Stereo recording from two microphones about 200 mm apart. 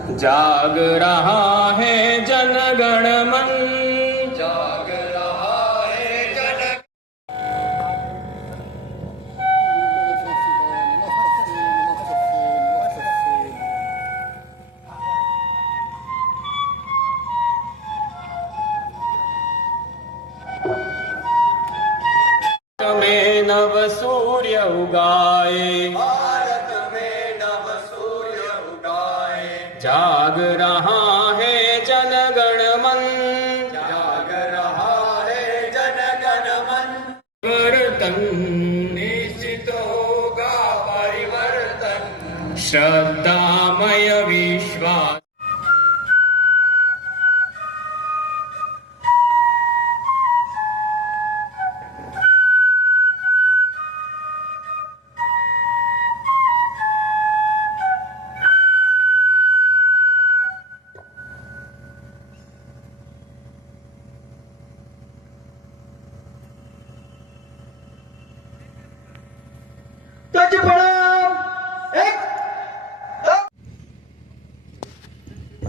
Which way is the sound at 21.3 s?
Centre (ahead or behind).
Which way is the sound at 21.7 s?
Centre (ahead or behind).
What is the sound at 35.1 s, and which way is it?
Chant, 65° left (ahead or behind).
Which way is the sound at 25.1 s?
60° left (ahead or behind).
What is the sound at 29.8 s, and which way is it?
Mantra, 75° left (ahead or behind).